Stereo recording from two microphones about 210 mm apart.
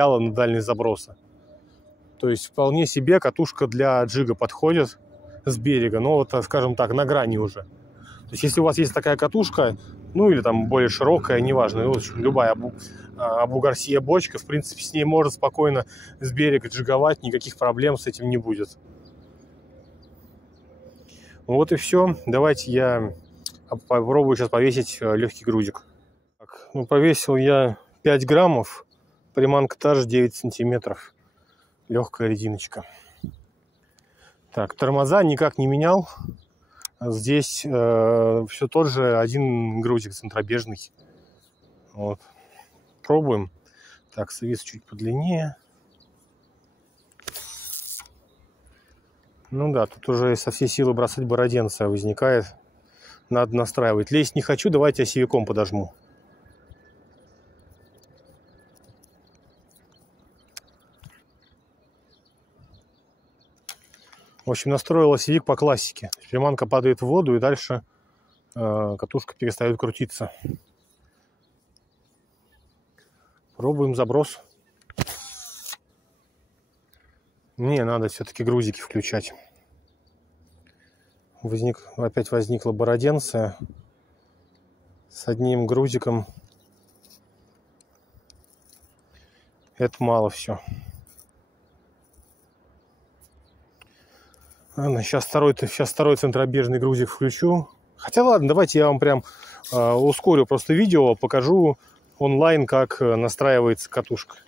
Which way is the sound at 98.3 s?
15° left (ahead or behind).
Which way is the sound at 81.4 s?
10° left (ahead or behind).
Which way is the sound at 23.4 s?
15° left (ahead or behind).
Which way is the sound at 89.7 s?
Centre (ahead or behind).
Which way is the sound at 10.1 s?
5° left (ahead or behind).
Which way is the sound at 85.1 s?
15° left (ahead or behind).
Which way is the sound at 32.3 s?
10° right (ahead or behind).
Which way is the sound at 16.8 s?
15° left (ahead or behind).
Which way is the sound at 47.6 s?
10° left (ahead or behind).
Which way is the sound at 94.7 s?
Centre (ahead or behind).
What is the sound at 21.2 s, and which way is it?
Speech, centre (ahead or behind).